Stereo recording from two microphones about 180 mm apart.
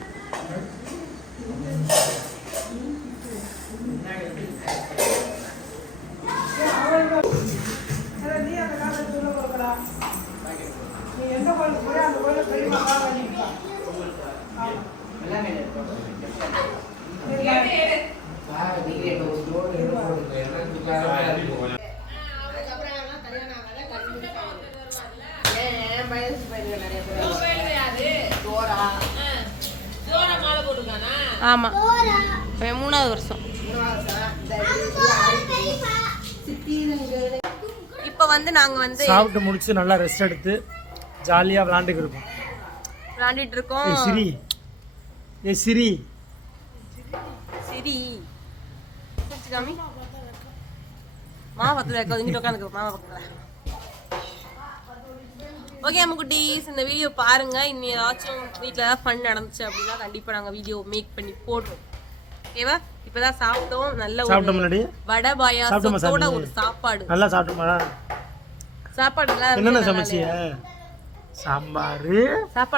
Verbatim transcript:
ஆமா மூணாவது வருஷம். இப்போ வந்து நாங்க வந்து சாப்பிட்டு முடிச்சு நல்லா ரெஸ்ட் எடுத்து ஜாலியா விளையாண்டுட்டு இருக்கோம் விளையாண்டிட்டு இருக்கோம். ஏய் சிரி ஏய் சிரி சிரி காமி மாமா பக்கத்துல உட்காந்து இங்க உட்காந்துக்க மாமா பக்கத்துல. ஓகே அம்மா குட்டீஸ், இந்த வீடியோ பாருங்க. இன்னி ஏதாச்சும் வீட்டில் ஏதாவது ஃபன் நடந்துச்சு அப்படின்னா கண்டிப்பாக நாங்கள் வீடியோ மேக் பண்ணி போடுறோம். ஓகேவா? இப்போதான் சாப்பிட்டோம். நல்ல ஒரு வடை பாயாசத்தோட ஒரு சாப்பாடு. நல்லா சாப்பிட்டோமா? சாப்பாடு நல்லா என்னென்ன சமைச்சிய? சாம்பார் சாப்பாடு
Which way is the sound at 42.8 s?
15° left (ahead or behind).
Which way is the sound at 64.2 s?
5° right (ahead or behind).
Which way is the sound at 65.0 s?
25° left (ahead or behind).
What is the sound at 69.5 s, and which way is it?
Speech, 5° right (ahead or behind).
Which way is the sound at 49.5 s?
15° left (ahead or behind).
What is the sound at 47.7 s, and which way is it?
A woman's voice, 15° left (ahead or behind).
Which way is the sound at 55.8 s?
20° left (ahead or behind).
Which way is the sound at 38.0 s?
15° left (ahead or behind).